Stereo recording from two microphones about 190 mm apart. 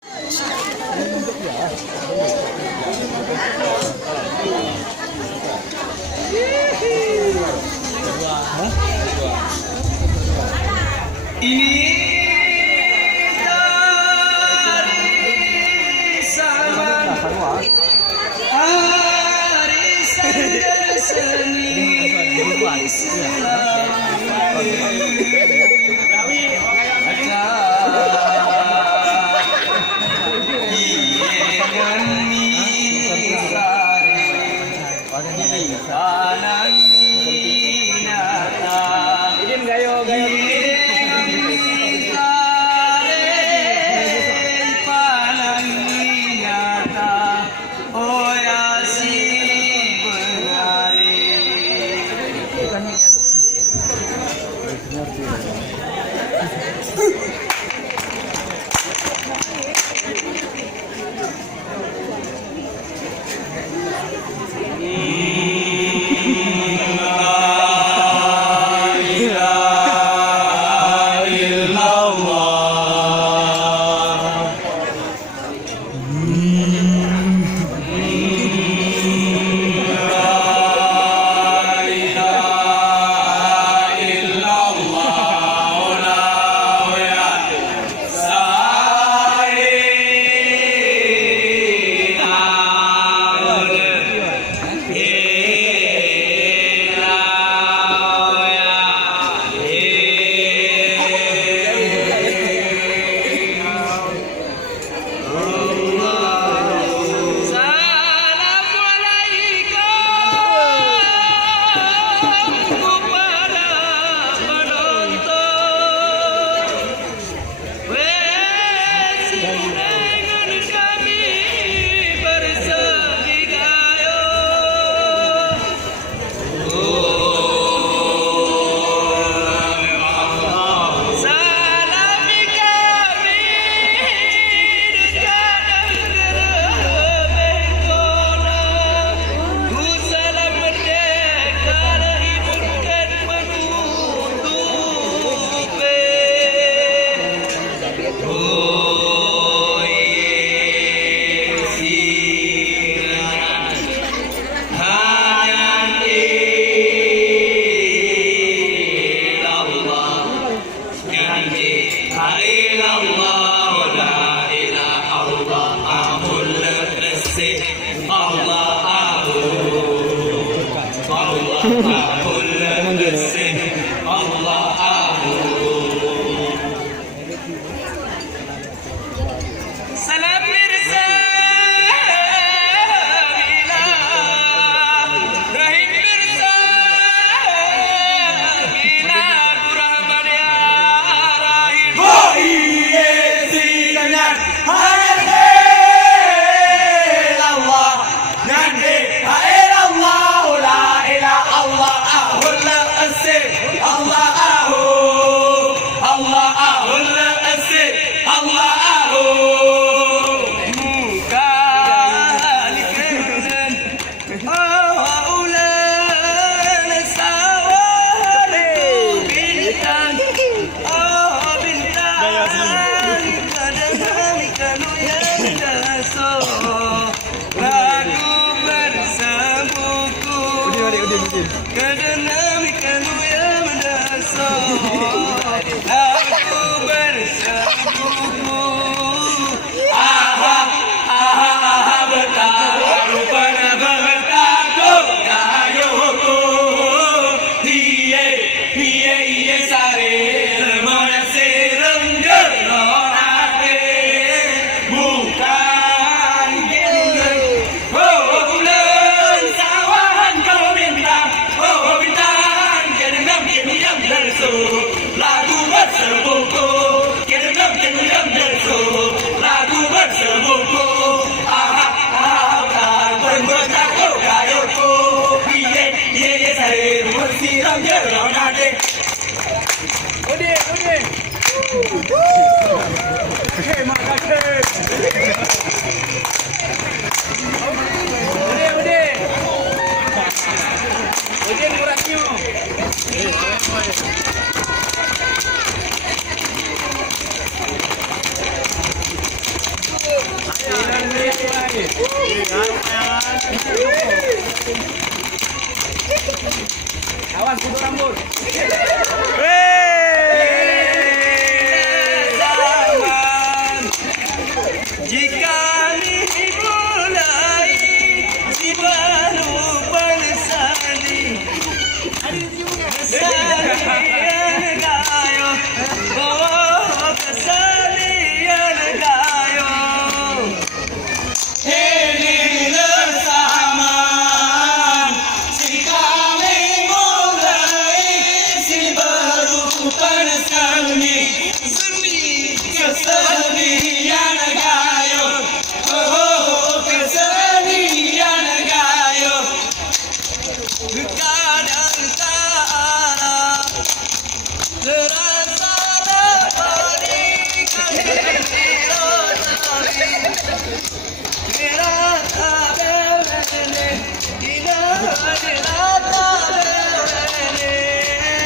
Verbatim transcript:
Ini dari zaman arisan dan seni Terima kasih. Udah, udah. Udah kurangnya. Awas kudu rambut. Jika dimulai si baru bersani kesalian gayo, oh kesalian gayo. Ini bersamaan jika dimulai si baru bersani kesalian gayo.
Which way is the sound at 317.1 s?
40° left (ahead or behind).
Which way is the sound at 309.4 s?
15° left (ahead or behind).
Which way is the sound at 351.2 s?
35° left (ahead or behind).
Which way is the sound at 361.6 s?
45° left (ahead or behind).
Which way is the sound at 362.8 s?
30° left (ahead or behind).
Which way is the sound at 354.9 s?
25° left (ahead or behind).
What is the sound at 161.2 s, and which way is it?
Mantra, 35° left (ahead or behind).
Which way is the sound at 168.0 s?
35° left (ahead or behind).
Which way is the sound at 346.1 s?
35° left (ahead or behind).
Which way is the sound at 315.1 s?
40° left (ahead or behind).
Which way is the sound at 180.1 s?
35° left (ahead or behind).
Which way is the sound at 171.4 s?
35° left (ahead or behind).